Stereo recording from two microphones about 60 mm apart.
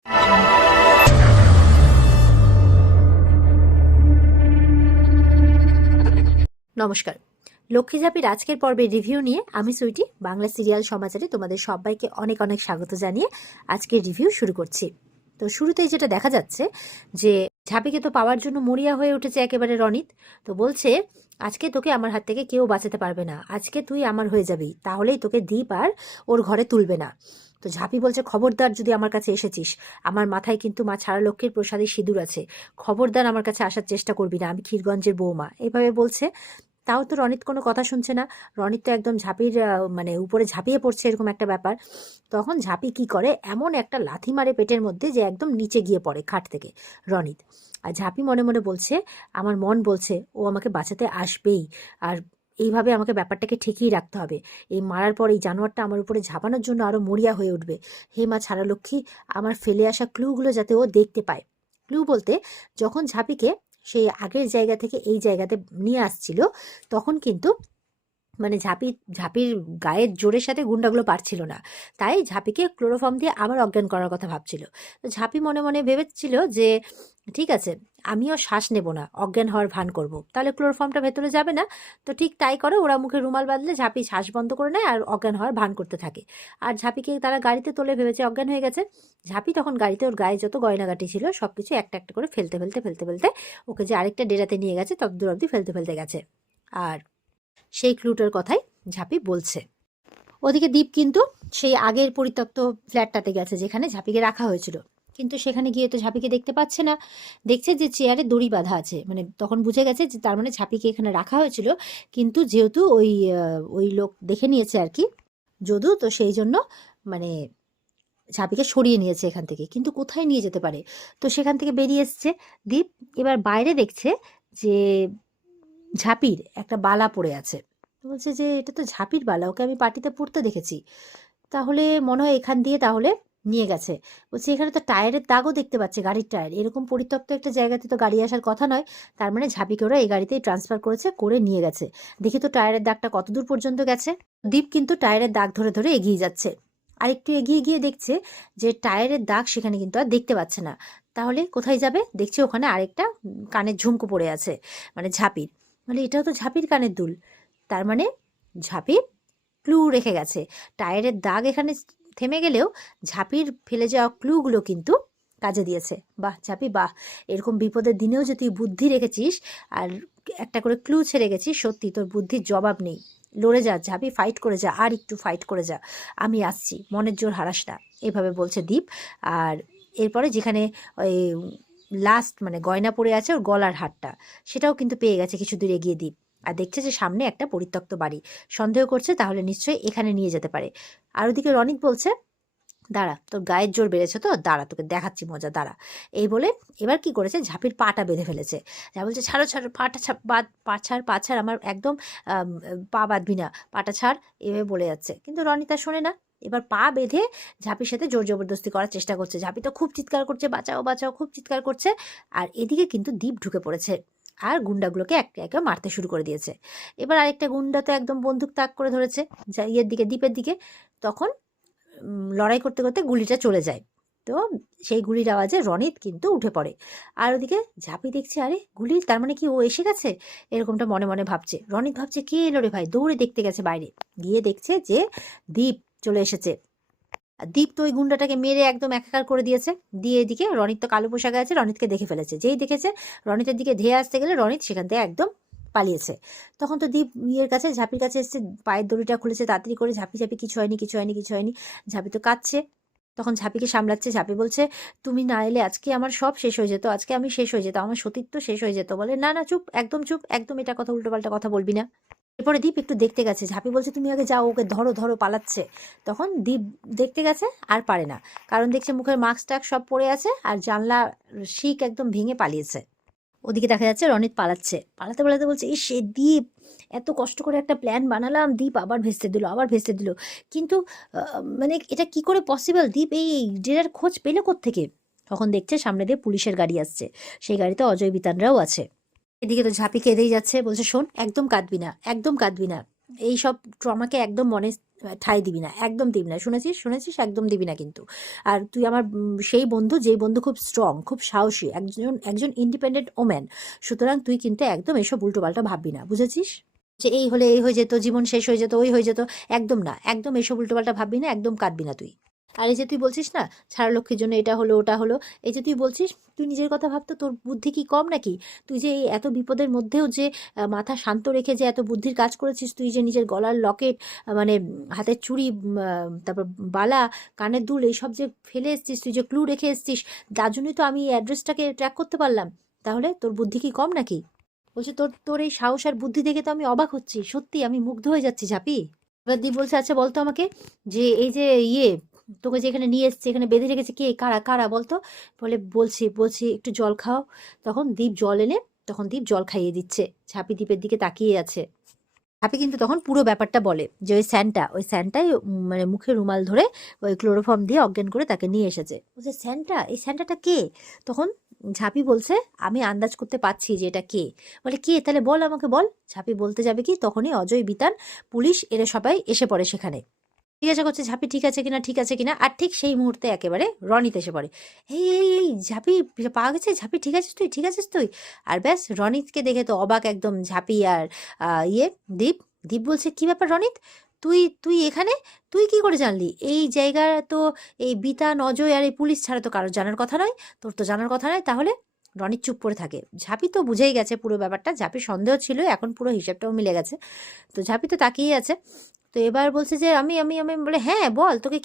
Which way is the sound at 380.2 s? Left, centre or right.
Right.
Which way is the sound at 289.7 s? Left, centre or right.
Left.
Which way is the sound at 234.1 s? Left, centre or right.
Right.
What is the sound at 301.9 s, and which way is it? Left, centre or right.
Speech, right.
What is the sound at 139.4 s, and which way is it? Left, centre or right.
Speech, right.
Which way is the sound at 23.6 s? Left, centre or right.
Right.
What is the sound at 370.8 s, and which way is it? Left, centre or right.
A woman's voice, centre.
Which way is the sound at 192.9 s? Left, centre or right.
Right.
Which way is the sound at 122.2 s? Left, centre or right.
Centre.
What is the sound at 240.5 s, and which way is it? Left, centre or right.
Speech, right.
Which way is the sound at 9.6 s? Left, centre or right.
Right.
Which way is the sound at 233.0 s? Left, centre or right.
Right.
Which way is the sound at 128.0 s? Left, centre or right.
Right.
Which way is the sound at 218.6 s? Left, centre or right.
Right.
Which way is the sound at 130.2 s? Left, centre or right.
Right.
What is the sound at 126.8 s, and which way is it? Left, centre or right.
A woman's voice, right.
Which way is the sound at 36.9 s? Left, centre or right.
Right.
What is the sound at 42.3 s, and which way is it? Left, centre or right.
Speech, right.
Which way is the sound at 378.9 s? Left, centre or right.
Right.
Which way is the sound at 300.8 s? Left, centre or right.
Right.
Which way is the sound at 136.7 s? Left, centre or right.
Right.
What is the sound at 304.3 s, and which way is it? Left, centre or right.
Speech, right.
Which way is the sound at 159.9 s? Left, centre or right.
Right.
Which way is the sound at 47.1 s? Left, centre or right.
Right.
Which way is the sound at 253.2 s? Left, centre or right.
Centre.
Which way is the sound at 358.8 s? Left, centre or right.
Right.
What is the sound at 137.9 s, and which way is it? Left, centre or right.
A woman's voice, right.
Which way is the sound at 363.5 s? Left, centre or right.
Right.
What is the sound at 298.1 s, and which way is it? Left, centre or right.
Speech, right.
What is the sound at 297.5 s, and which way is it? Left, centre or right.
Speech, right.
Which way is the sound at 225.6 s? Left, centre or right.
Right.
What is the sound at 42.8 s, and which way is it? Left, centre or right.
A woman's voice, right.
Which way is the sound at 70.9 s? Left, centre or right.
Right.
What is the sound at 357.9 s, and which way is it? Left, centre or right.
A woman's voice, centre.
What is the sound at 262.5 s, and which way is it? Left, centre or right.
Speech, right.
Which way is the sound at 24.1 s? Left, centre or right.
Right.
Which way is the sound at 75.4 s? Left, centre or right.
Right.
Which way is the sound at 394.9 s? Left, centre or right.
Centre.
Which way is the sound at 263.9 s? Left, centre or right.
Right.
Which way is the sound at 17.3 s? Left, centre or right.
Centre.